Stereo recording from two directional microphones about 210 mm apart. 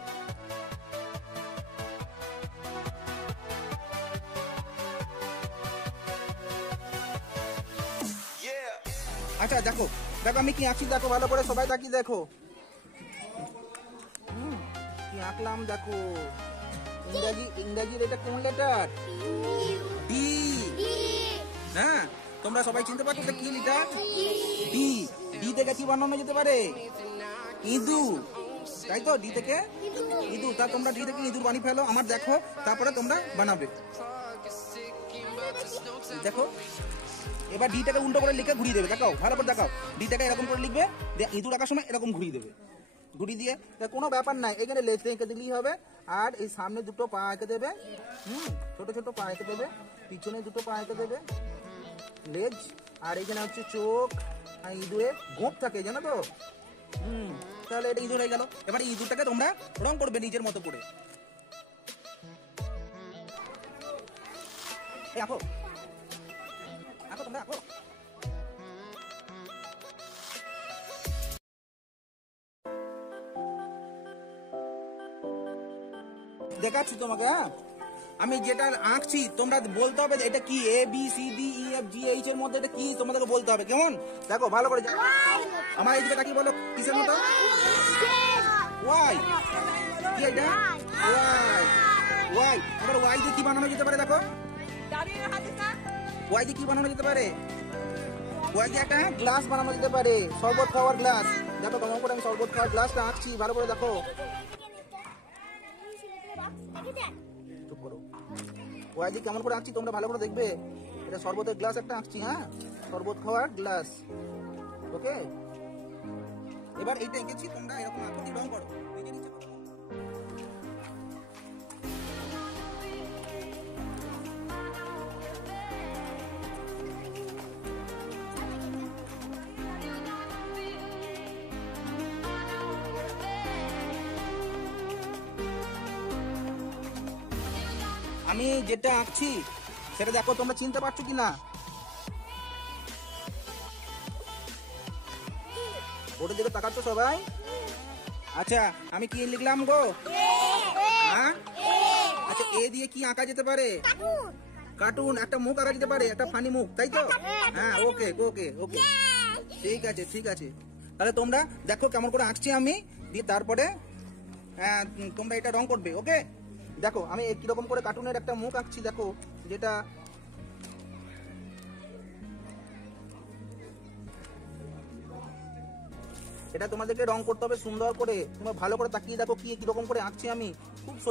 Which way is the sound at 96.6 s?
50° left (ahead or behind).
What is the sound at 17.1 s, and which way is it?
Speech, 20° left (ahead or behind).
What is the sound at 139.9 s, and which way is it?
Speech, 30° left (ahead or behind).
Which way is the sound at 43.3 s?
40° left (ahead or behind).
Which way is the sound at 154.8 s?
55° left (ahead or behind).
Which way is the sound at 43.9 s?
20° left (ahead or behind).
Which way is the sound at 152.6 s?
50° left (ahead or behind).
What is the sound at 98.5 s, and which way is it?
Speech, 50° left (ahead or behind).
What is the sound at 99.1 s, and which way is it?
Speech, 25° left (ahead or behind).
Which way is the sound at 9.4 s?
40° left (ahead or behind).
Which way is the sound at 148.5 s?
40° left (ahead or behind).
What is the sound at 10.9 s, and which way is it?
Speech, 20° left (ahead or behind).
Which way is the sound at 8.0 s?
Centre (ahead or behind).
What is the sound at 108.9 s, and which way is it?
Speech, 20° left (ahead or behind).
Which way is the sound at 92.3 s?
35° left (ahead or behind).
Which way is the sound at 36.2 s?
45° left (ahead or behind).